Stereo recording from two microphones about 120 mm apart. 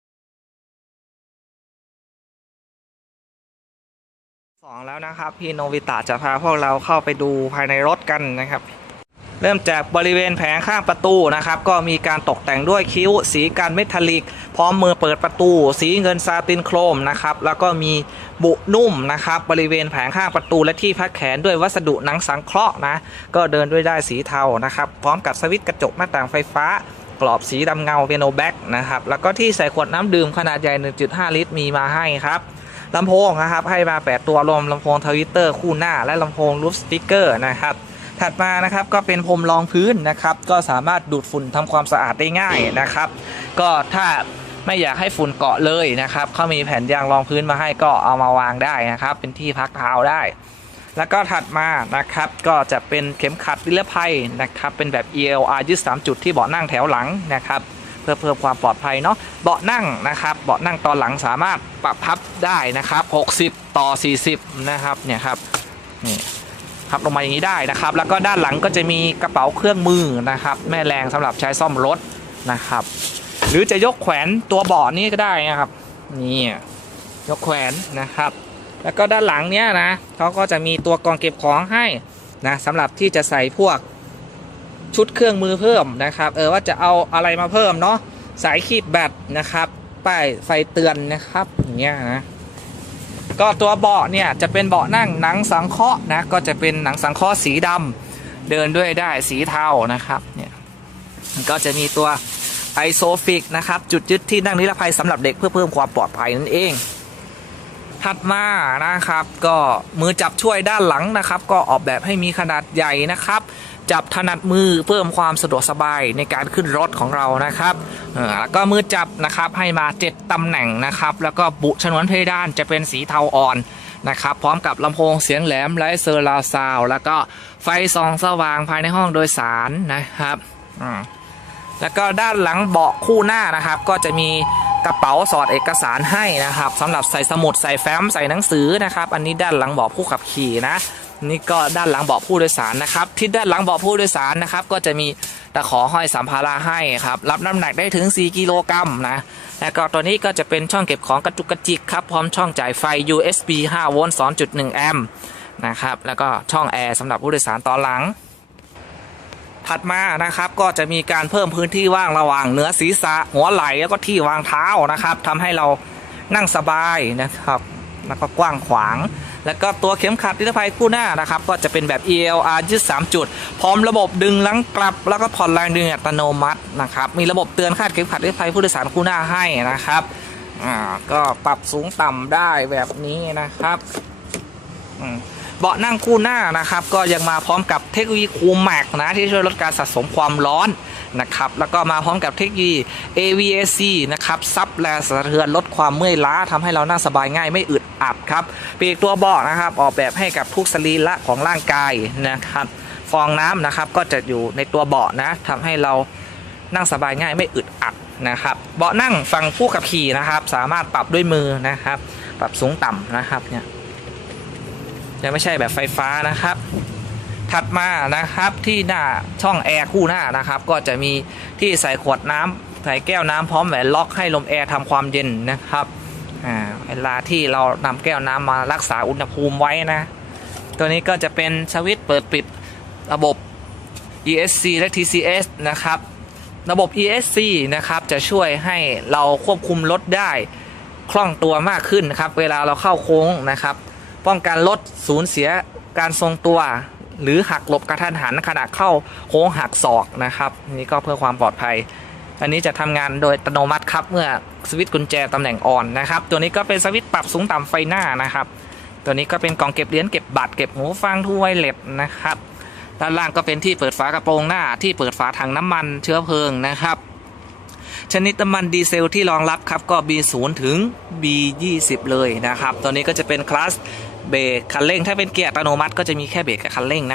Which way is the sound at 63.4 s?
10° left (ahead or behind).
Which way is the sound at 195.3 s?
15° right (ahead or behind).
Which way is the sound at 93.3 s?
5° left (ahead or behind).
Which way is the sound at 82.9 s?
25° left (ahead or behind).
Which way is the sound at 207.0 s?
5° right (ahead or behind).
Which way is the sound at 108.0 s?
15° left (ahead or behind).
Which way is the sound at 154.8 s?
25° left (ahead or behind).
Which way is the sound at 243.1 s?
40° right (ahead or behind).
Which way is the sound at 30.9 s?
15° left (ahead or behind).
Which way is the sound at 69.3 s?
10° right (ahead or behind).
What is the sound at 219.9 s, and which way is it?
Speech, 25° left (ahead or behind).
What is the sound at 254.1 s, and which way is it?
A man's voice, 5° left (ahead or behind).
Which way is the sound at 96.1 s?
10° left (ahead or behind).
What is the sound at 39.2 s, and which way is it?
A man's voice, 30° right (ahead or behind).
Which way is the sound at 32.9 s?
25° right (ahead or behind).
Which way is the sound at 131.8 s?
Centre (ahead or behind).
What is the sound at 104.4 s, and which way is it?
Speech, 10° left (ahead or behind).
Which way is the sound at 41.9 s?
15° right (ahead or behind).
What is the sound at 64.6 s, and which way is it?
Speech, 30° left (ahead or behind).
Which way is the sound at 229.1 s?
5° right (ahead or behind).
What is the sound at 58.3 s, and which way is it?
Speech, centre (ahead or behind).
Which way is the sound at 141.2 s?
10° left (ahead or behind).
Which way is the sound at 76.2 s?
10° left (ahead or behind).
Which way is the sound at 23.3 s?
20° right (ahead or behind).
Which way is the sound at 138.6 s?
5° right (ahead or behind).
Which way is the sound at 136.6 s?
Centre (ahead or behind).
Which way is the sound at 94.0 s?
5° left (ahead or behind).